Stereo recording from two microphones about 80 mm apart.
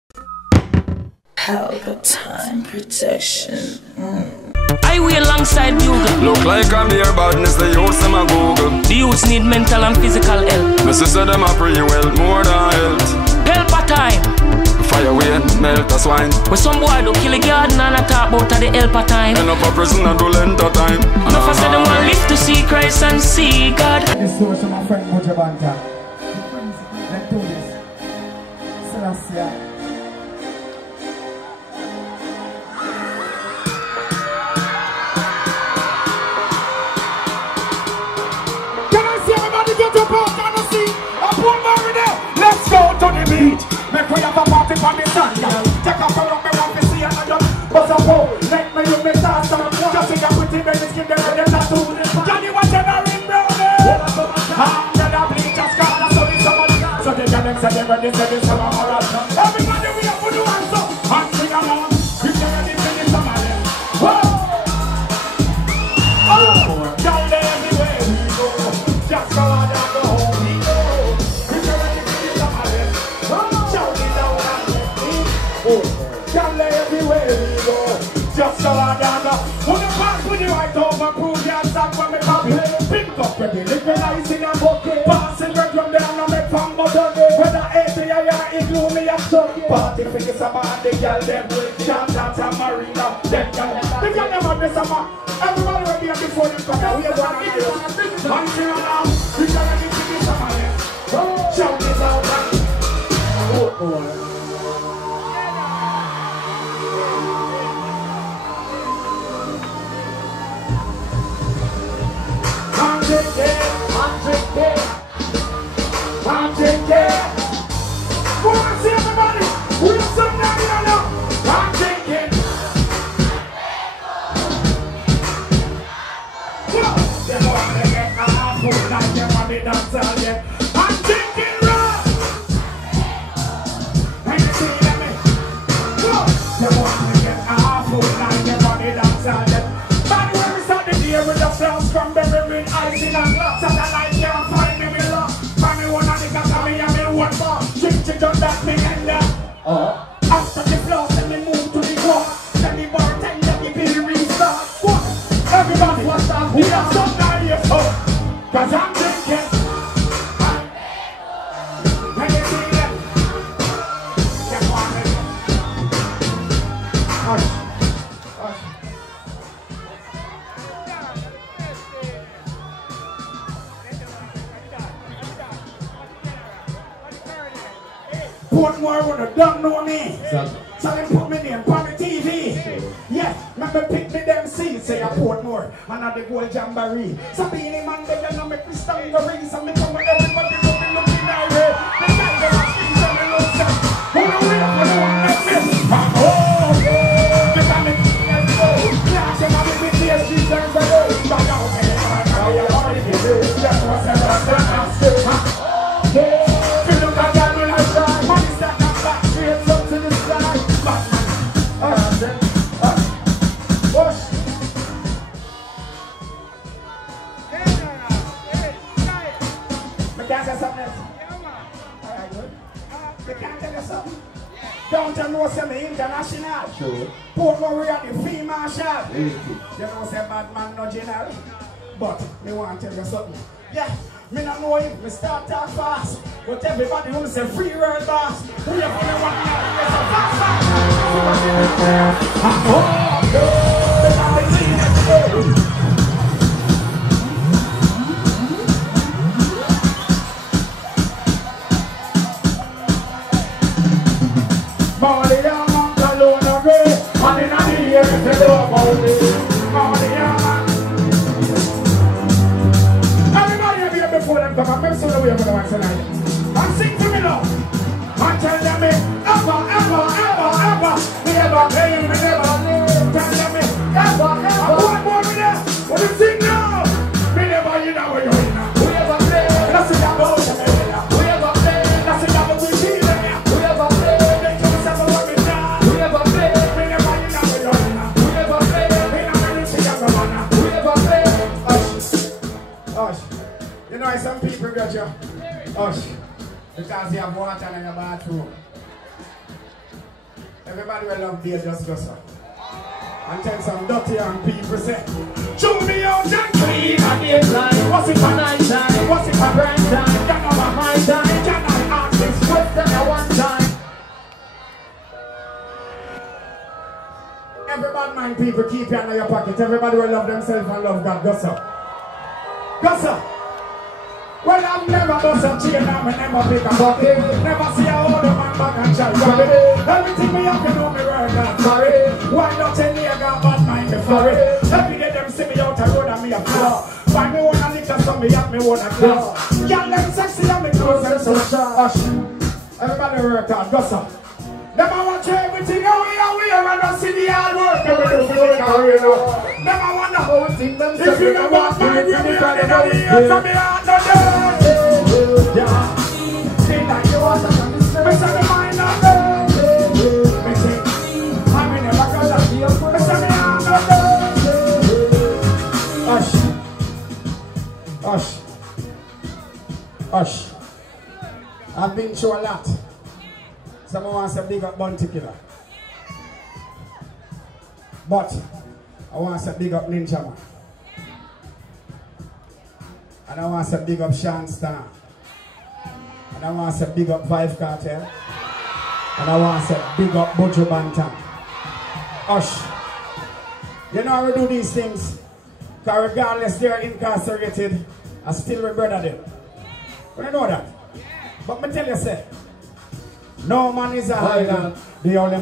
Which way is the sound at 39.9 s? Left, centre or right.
Centre.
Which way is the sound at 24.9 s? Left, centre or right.
Right.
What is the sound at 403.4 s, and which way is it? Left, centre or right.
A man's voice, left.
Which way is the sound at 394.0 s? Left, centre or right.
Left.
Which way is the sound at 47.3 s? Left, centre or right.
Left.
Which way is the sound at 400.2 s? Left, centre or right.
Left.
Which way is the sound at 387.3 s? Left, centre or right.
Left.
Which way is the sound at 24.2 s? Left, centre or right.
Right.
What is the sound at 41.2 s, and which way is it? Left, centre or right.
Music, centre.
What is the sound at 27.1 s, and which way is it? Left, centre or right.
Music, right.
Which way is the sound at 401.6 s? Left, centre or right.
Left.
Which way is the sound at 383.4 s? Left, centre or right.
Left.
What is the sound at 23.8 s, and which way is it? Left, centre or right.
Music, centre.